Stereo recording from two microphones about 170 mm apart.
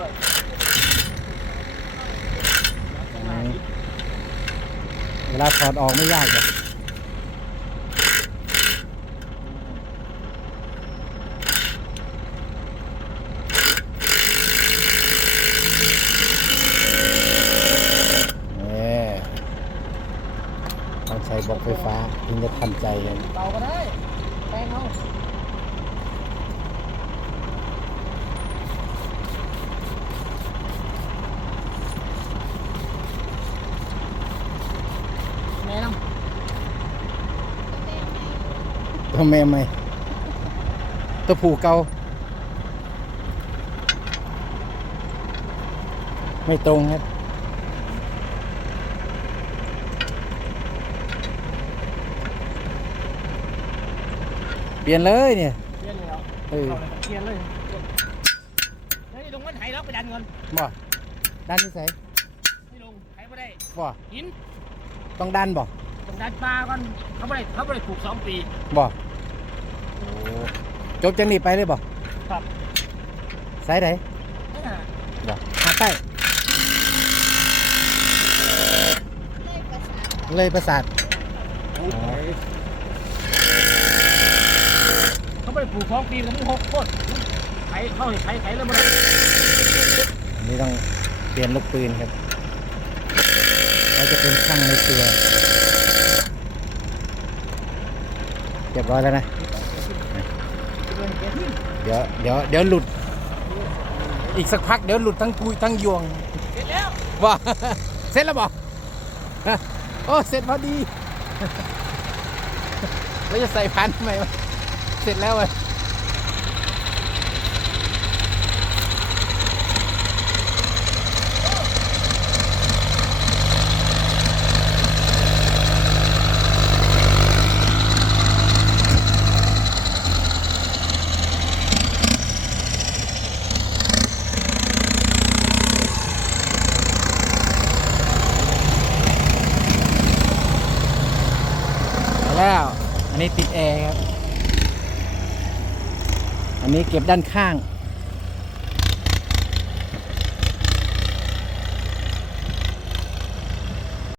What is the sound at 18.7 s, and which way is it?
Mechanisms, 15° left (ahead or behind).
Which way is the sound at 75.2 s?
5° right (ahead or behind).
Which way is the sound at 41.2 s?
Centre (ahead or behind).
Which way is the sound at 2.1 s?
90° right.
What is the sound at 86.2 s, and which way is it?
Speech, 90° right.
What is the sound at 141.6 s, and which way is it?
Vehicle, 20° right (ahead or behind).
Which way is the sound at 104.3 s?
10° left (ahead or behind).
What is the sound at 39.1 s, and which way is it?
Speech, 25° left (ahead or behind).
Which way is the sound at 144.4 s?
65° left (ahead or behind).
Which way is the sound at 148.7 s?
5° right (ahead or behind).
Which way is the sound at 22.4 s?
30° left (ahead or behind).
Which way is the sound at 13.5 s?
10° right (ahead or behind).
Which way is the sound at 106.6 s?
10° right (ahead or behind).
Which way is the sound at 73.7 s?
15° left (ahead or behind).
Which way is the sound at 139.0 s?
50° right (ahead or behind).